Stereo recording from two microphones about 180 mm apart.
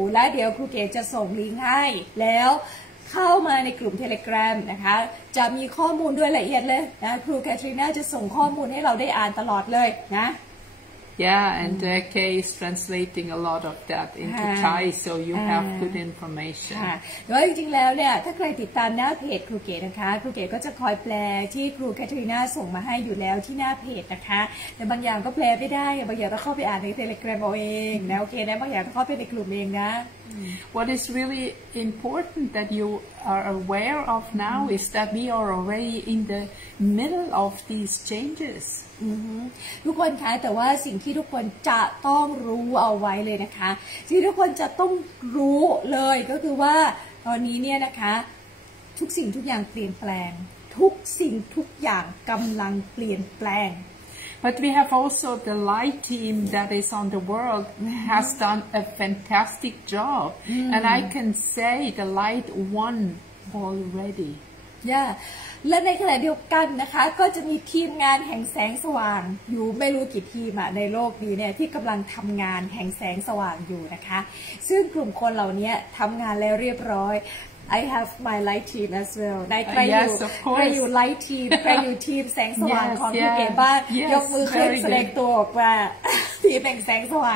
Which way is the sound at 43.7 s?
20° left (ahead or behind).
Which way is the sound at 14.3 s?
10° left (ahead or behind).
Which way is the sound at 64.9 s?
20° left (ahead or behind).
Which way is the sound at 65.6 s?
15° left (ahead or behind).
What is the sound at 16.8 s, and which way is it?
A woman's voice, 15° left (ahead or behind).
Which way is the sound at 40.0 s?
20° left (ahead or behind).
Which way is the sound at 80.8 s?
15° left (ahead or behind).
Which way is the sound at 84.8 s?
15° left (ahead or behind).